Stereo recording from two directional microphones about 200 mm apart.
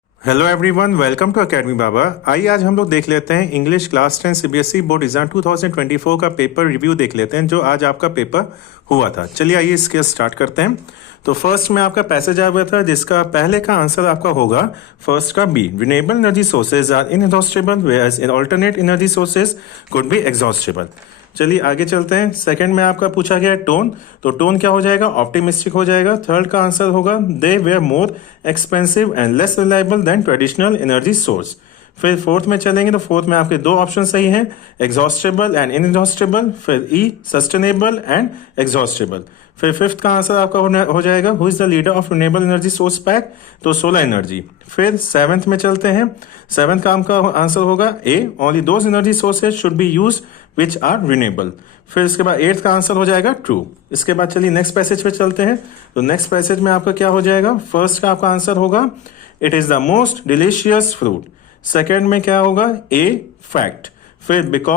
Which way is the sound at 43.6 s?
40° left (ahead or behind).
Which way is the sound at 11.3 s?
50° left (ahead or behind).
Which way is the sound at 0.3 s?
55° left (ahead or behind).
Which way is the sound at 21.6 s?
50° left (ahead or behind).